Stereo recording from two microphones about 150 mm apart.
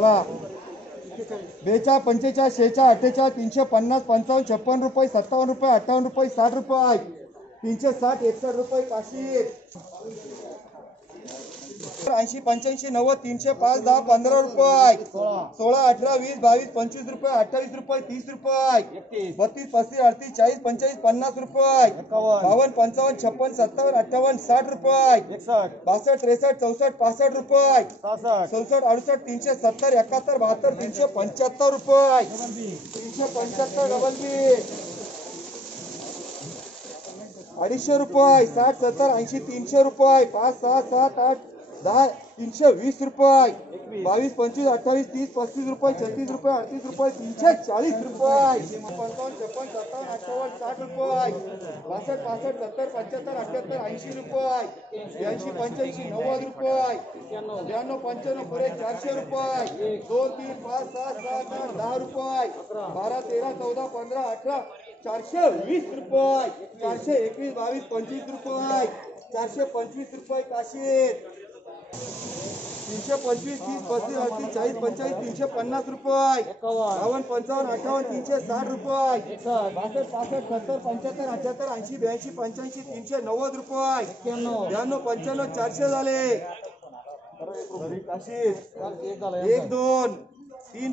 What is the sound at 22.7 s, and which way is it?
Speech, 55° left (ahead or behind).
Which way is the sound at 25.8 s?
50° left (ahead or behind).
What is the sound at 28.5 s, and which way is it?
Speech, 55° left (ahead or behind).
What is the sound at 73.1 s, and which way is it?
A man's voice, 5° left (ahead or behind).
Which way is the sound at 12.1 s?
50° left (ahead or behind).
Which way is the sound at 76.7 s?
10° right (ahead or behind).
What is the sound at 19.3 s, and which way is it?
Speech, 30° left (ahead or behind).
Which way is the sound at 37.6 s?
50° left (ahead or behind).